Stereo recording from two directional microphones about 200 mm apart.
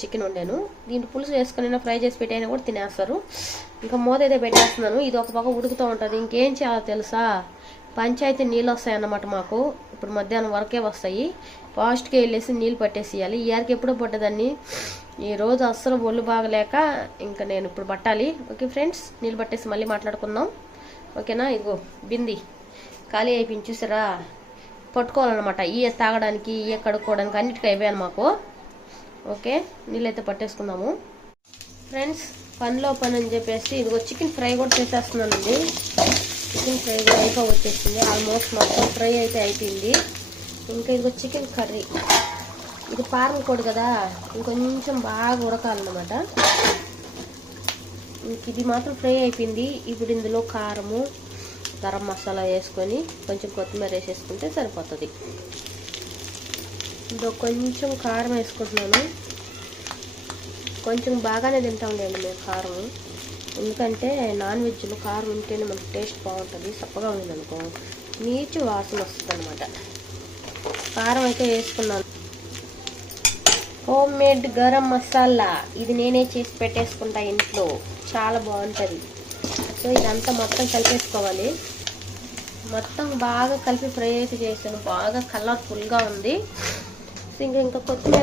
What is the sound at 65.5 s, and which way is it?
Frying, centre (ahead or behind).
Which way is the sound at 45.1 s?
15° right (ahead or behind).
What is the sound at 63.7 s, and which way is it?
Speech, 10° right (ahead or behind).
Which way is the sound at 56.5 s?
Centre (ahead or behind).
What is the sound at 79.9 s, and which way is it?
Speech, centre (ahead or behind).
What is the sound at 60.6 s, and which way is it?
Frying, centre (ahead or behind).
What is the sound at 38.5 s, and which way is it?
Speech, 10° right (ahead or behind).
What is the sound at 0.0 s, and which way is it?
A woman's voice, centre (ahead or behind).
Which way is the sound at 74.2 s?
10° right (ahead or behind).